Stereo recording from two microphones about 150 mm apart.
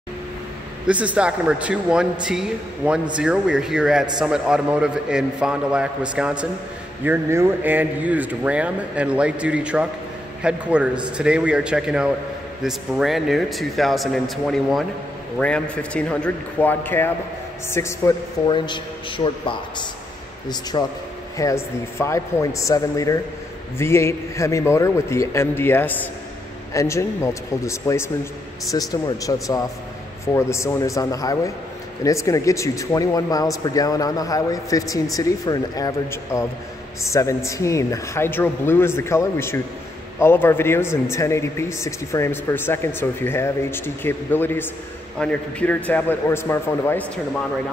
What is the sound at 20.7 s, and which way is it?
Speech, 25° left (ahead or behind).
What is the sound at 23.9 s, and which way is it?
A man's voice, 20° left (ahead or behind).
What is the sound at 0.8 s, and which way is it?
A man's voice, 10° right (ahead or behind).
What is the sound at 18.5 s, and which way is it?
A man's voice, 35° left (ahead or behind).